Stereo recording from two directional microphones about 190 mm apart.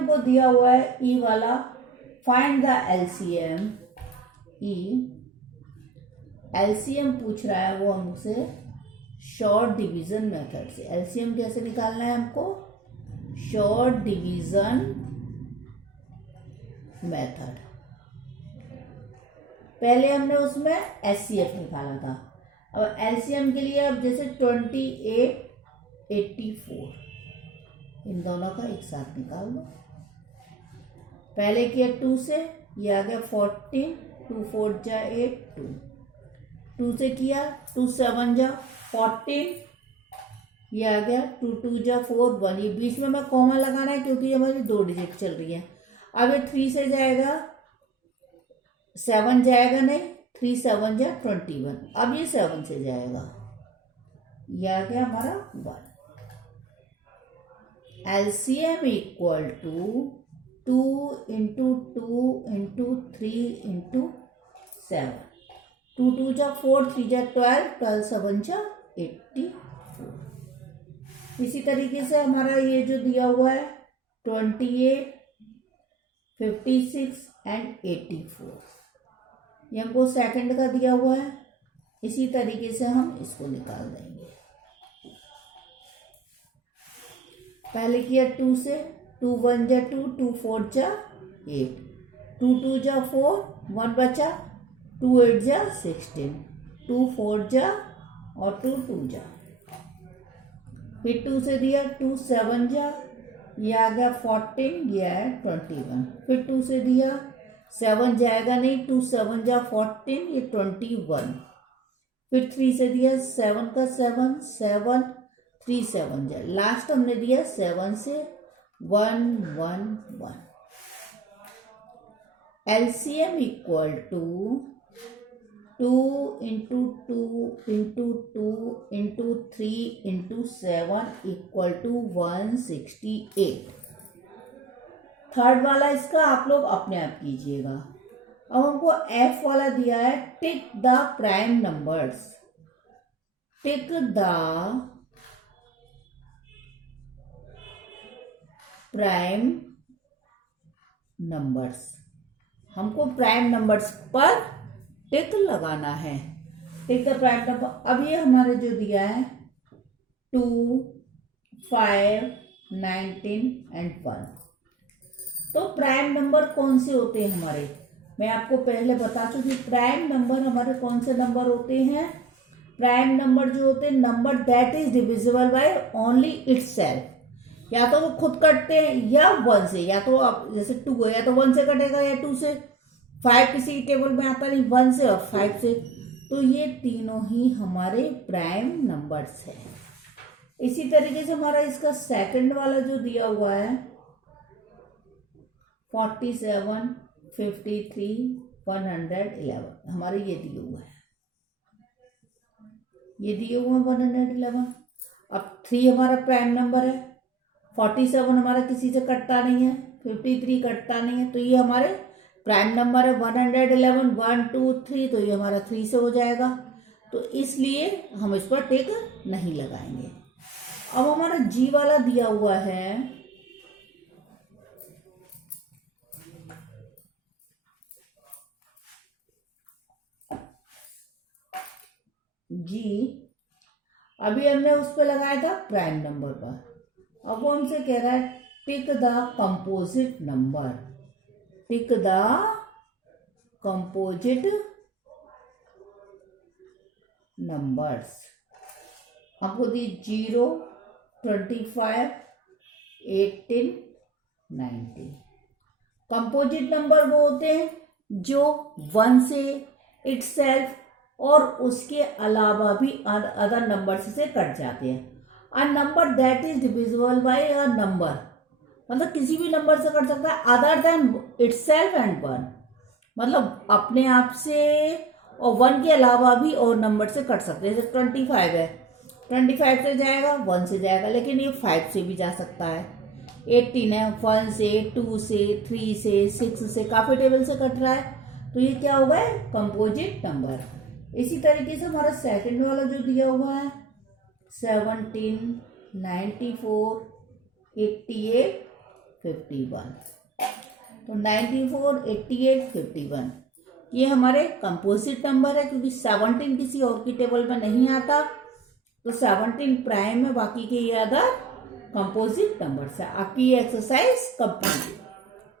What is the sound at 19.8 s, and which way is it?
Speech, 40° left (ahead or behind).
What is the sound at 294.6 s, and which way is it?
A woman's voice, 40° left (ahead or behind).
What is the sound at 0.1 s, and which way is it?
Speech, 40° left (ahead or behind).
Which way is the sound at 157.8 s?
40° left (ahead or behind).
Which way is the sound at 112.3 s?
40° left (ahead or behind).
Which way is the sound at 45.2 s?
40° left (ahead or behind).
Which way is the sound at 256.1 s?
45° left (ahead or behind).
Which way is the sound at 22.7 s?
45° left (ahead or behind).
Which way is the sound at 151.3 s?
35° left (ahead or behind).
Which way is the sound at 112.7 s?
35° left (ahead or behind).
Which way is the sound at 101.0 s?
40° left (ahead or behind).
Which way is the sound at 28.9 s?
40° left (ahead or behind).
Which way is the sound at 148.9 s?
35° left (ahead or behind).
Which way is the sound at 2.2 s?
40° left (ahead or behind).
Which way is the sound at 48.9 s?
40° left (ahead or behind).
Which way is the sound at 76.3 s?
40° left (ahead or behind).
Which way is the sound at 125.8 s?
40° left (ahead or behind).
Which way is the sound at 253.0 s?
40° left (ahead or behind).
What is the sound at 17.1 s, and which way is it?
Speech, 40° left (ahead or behind).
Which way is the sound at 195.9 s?
40° left (ahead or behind).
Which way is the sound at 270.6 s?
35° left (ahead or behind).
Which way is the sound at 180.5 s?
35° left (ahead or behind).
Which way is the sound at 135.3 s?
35° left (ahead or behind).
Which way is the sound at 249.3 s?
45° left (ahead or behind).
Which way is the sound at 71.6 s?
40° left (ahead or behind).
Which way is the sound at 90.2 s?
40° left (ahead or behind).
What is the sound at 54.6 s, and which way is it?
A woman's voice, 40° left (ahead or behind).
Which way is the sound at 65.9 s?
40° left (ahead or behind).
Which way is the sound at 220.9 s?
35° left (ahead or behind).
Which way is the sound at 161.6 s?
45° left (ahead or behind).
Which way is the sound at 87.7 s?
40° left (ahead or behind).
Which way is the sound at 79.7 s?
40° left (ahead or behind).